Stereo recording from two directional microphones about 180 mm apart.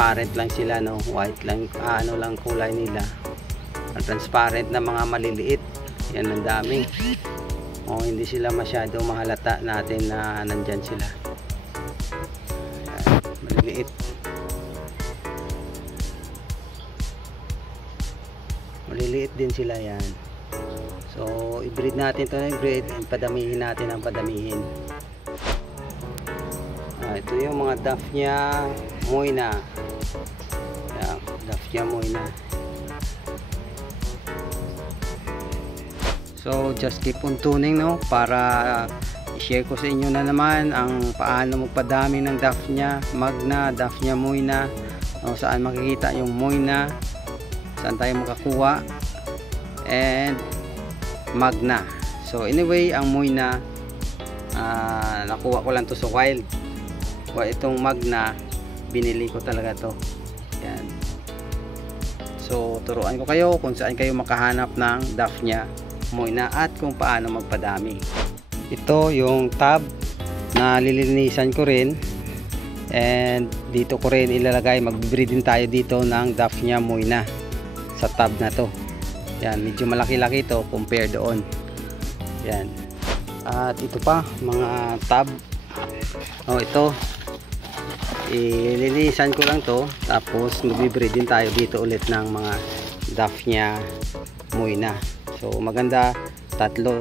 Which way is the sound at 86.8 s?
5° left (ahead or behind).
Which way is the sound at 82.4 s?
Centre (ahead or behind).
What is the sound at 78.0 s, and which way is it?
Speech, centre (ahead or behind).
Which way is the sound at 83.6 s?
Centre (ahead or behind).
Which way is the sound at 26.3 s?
Centre (ahead or behind).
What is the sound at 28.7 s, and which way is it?
Music, centre (ahead or behind).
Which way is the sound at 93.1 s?
Centre (ahead or behind).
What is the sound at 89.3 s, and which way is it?
Speech, 15° right (ahead or behind).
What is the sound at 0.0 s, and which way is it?
Speech, centre (ahead or behind).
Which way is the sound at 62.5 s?
Centre (ahead or behind).